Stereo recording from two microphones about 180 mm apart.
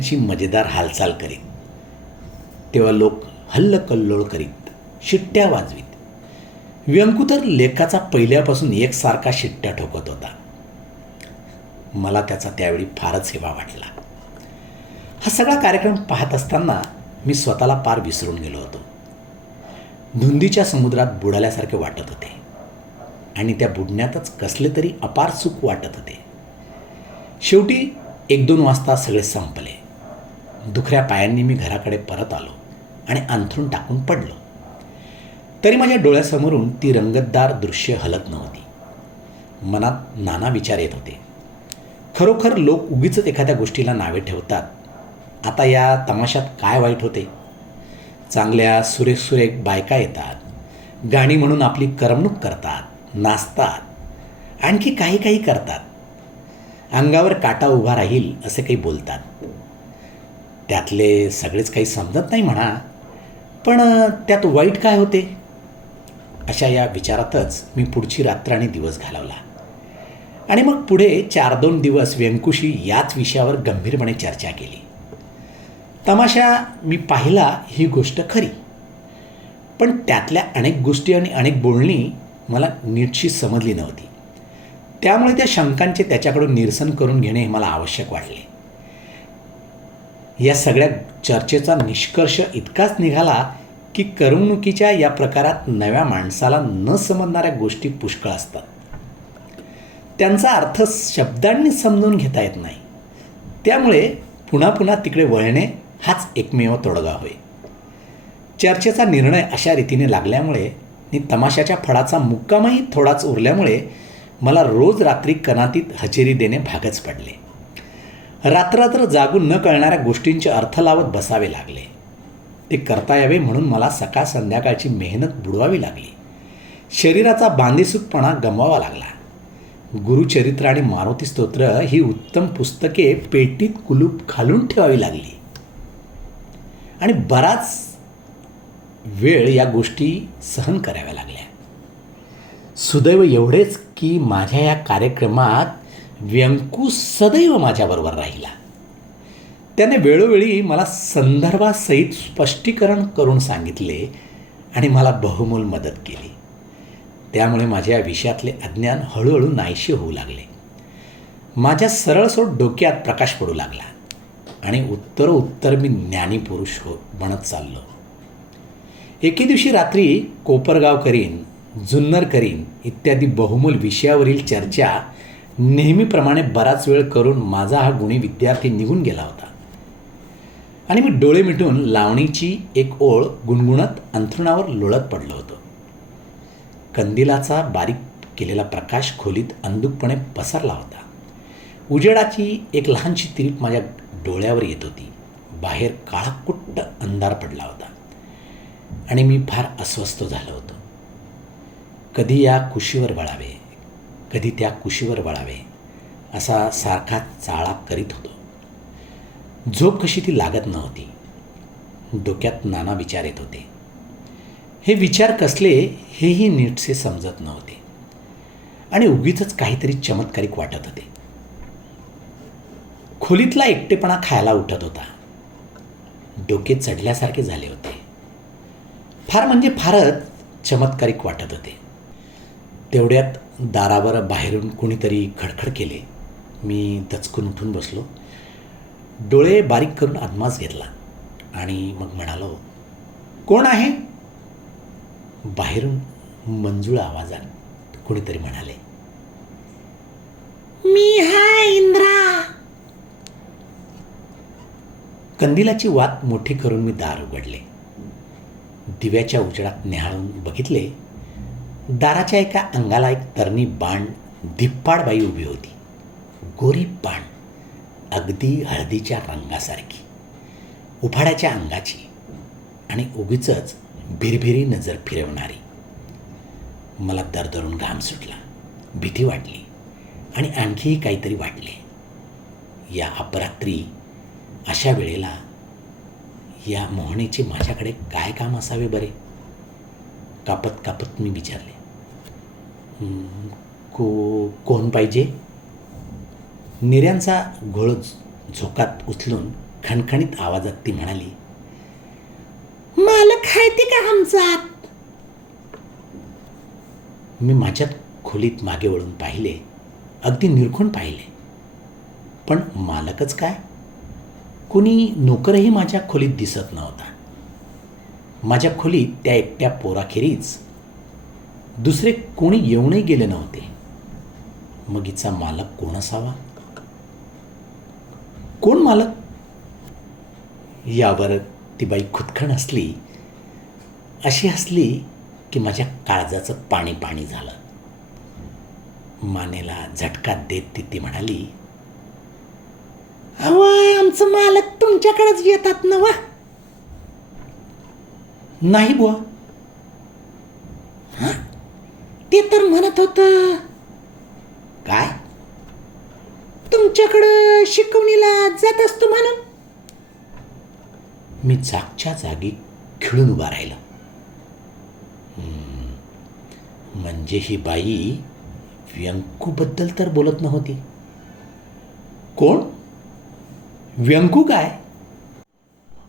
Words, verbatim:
अशी मजेदार हालचाल करीत. तेव्हा लोक हल्लकल्लोळ करीत, शिट्ट्या वाजवीत. व्यंकू तर लेकाचा पहिल्यापासून एकसारखा शिट्ट्या ठोकत होता. मला त्याचा त्यावेळी फारच हेवा वाटला. हा सगळा कार्यक्रम पाहत असताना मी स्वतःला पार विसरून गेलो होतो. धुंदीच्या समुद्रात बुडाल्यासारखे वाटत होते आणि त्या बुडण्यातच कसले तरी अपार सुख वाटत होते. शेवटी एक दोन वाजता सगळे संपले. दुखऱ्या पायांनी मी घराकडे परत आलो आणि अंथरूण टाकून पडलो. तरी माझ्या डोळ्यासमोरून ती रंगतदार दृश्य हलत नव्हती. मनात नाना विचार येत होते. खरोखर लोक उगीच एखाद्या गोष्टीला नावे ठेवतात. आता या तमाशात काय वाईट होते? चांगल्या सुरेख सुरेख बायका येतात, गाणी म्हणून आपली करमणूक करतात, नाचतात, आणखी काही काही करतात. अंगावर काटा उभा राहील असे काही बोलतात. त्यातले सगळेच काही समजत नाही म्हणा, पण त्यात वाईट काय होते? अशा या विचारातच मी पुढची रात्र आणि दिवस घालवला. आणि मग पुढे चार दोन दिवस व्यंकूशी याच विषयावर गंभीरपणे चर्चा केली. तमाशा मी पाहिला ही गोष्ट खरी, पण त्यातल्या अनेक गोष्टी आणि अनेक बोलणी मला नीटशी समजली नव्हती. त्यामुळे त्या शंकांचे त्याच्याकडून निरसन करून घेणे हे मला आवश्यक वाटले. या सगळ्या चर्चेचा निष्कर्ष इतकाच निघाला की करमणुकीच्या या प्रकारात नव्या माणसाला न समजणाऱ्या गोष्टी पुष्कळ असतात. त्यांचा अर्थ शब्दांनी समजून घेता येत नाही. त्यामुळे पुन्हा पुन्हा तिकडे वळणे हाच एकमेव तोडगा होय. चर्चेचा निर्णय अशा रीतीने लागल्यामुळे आणि तमाशाच्या फडाचा मुक्कामही थोडाच उरल्यामुळे मला रोज रात्री कनातीत हजेरी देणे भागच पडले. रात्ररात्र जागून न कळणाऱ्या गोष्टींचे अर्थ लावत बसावे लागले. ते करता यावे म्हणून मला सकाळ संध्याकाळची मेहनत बुडवावी लागली. शरीराचा बांधीसूदपणा गमवावा लागला. गुरुचरित्र आणि मारुती स्तोत्र ही उत्तम पुस्तके पेटीत कुलूप घालून ठेवावी लागली. आणि बराच वेळ या गोष्टी सहन कराव्या लागल्या. सुदैव एवढेच की माझ्या या कार्यक्रमात व्यंकू सदैव माझ्याबरोबर राहिला. त्याने वेळोवेळी मला संदर्भासहित स्पष्टीकरण करून सांगितले आणि मला बहुमोल मदत केली. त्यामुळे माझ्या विषयातले अज्ञान हळूहळू नाहीसे होऊ लागले. माझ्या सरळसोट डोक्यात प्रकाश पडू लागला आणि उत्तरोत्तर मी ज्ञानी पुरुष हो बनत चाललो. एके दिवशी रात्री कोपरगाव करीन, जुन्नर करीन इत्यादी बहुमोल विषयावरील चर्चा नेहमीप्रमाणे बराच वेळ करून माझा हा गुणी विद्यार्थी निघून गेला होता आणि मी डोळे मिटून लावणीची एक ओळ गुणगुणत अंथरुणावर लोळत पडलो होतो. कंदिलाचा बारीक केलेला प्रकाश खोलीत अंधुकपणे पसरला होता. उजेडाची एक लहानशी तिरीप माझ्या डोळ्यावर येत होती. बाहेर काळाकुट्ट अंधार पडला होता आणि मी फार अस्वस्थ झालो होतो. कधी या कुशीवर बळावे, कधी त्या कुशीवर बळावे असा सारखा चाळा करीत होतो. झोप कशी ती लागत नव्हती. डोक्यात नाना विचार येत होते. हे विचार कसले हेही नीटसे समजत नव्हते आणि उगीचच काहीतरी चमत्कारिक वाटत होते. खोलीतला एकटेपणा खायला उठत होता. डोके चढल्यासारखे झाले होते. फार म्हणजे फारच चमत्कारिक वाटत होते. तेवढ्यात दारावर बाहेरून कुणीतरी खडखड केले. मी दचकून उठून बसलो. डोळे बारीक करून आदमास घेतला आणि मग म्हणालो, कोण आहे? बाहेरून मंजुळा आवाजात कुणीतरी म्हणाले, मी हाय इंद्रा. कंदिलाची वात मोठी करून मी दार उघडले. दिव्याच्या उजेडात निहाळून बघितले. दाराच्या एका अंगाला एक तरणी बाण धिप्पाड बाई उभी होती. गोरी बाण, अगदी हळदीच्या रंगासारखी, उफाड्याच्या अंगाची आणि उगीचच भिरभिरी नजर फिरवणारी. मला दरदरून घाम सुटला, भीती वाटली आणि आणखीही काहीतरी वाटले. या अपरात्री अशा वेळेला या मोहनेचे माझ्याकडे काय काम असावे बरे? कापत कापत मी विचारले, को कोण पाहिजे? निर्यांचा घोळ झोकात उचलून खणखणीत आवाजात ती म्हणाली, मालक खायते का आमचा? मी माझ्यात खोलीत मागे वळून पाहिले, अगदी निरखून पाहिले, पण मालकच काय? कोणी नोकरही माझ्या खोलीत दिसत नव्हता. माझ्या खोलीत त्या एकट्या पोराखेरीज दुसरे कोणी येऊनही गेले नव्हते. मग हिचा मालक कोण असावा? कोण मालक? यावर ती बाई खुदखण हसली. अशी हसली की माझ्या काळजाचं पाणी पाणी झालं. मानेला झटका देत ती ती म्हणाली, अहो आमचं मालक तुमच्याकडेच येतात ना? वा नाही बुवा. हा ते तर म्हणत होतं. काय? तुमच्याकडं शिकवणीला जात असतो म्हणून. मी जागच्या जागी खिळून उभा राहिलो. म्हणजे ही बाई व्यंकूबद्दल तर बोलत नव्हती. कोण? व्यंकू काय?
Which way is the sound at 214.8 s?
35° left (ahead or behind).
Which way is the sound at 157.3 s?
35° left (ahead or behind).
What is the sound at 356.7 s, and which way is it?
Speech, 35° left (ahead or behind).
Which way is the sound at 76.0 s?
40° left (ahead or behind).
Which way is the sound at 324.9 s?
35° left (ahead or behind).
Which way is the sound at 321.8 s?
35° left (ahead or behind).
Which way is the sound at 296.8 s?
35° left (ahead or behind).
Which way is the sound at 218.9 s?
35° left (ahead or behind).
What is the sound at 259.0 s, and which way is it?
Speech, 35° left (ahead or behind).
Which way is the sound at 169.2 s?
35° left (ahead or behind).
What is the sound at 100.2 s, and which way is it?
Speech, 35° left (ahead or behind).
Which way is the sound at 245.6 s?
35° left (ahead or behind).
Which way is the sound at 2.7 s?
40° left (ahead or behind).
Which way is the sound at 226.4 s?
35° left (ahead or behind).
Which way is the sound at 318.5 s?
35° left (ahead or behind).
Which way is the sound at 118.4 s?
35° left (ahead or behind).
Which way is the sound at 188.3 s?
35° left (ahead or behind).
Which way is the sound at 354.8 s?
40° left (ahead or behind).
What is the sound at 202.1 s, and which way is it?
Speech, 35° left (ahead or behind).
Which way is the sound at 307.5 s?
35° left (ahead or behind).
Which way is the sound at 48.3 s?
40° left (ahead or behind).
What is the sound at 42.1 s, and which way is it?
Speech, 35° left (ahead or behind).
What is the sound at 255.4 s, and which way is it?
Speech, 35° left (ahead or behind).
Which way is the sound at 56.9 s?
35° left (ahead or behind).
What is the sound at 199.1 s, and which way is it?
Speech, 35° left (ahead or behind).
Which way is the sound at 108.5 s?
40° left (ahead or behind).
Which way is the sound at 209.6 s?
35° left (ahead or behind).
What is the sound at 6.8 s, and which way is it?
A woman's voice, 35° left (ahead or behind).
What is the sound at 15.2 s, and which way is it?
A woman's voice, 35° left (ahead or behind).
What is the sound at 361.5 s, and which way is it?
Speech, 35° left (ahead or behind).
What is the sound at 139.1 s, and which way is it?
Speech, 40° left (ahead or behind).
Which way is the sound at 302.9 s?
35° left (ahead or behind).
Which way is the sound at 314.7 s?
35° left (ahead or behind).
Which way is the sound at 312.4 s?
35° left (ahead or behind).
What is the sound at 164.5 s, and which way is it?
Speech, 35° left (ahead or behind).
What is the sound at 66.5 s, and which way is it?
Speech, 40° left (ahead or behind).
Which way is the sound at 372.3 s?
35° left (ahead or behind).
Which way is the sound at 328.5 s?
35° left (ahead or behind).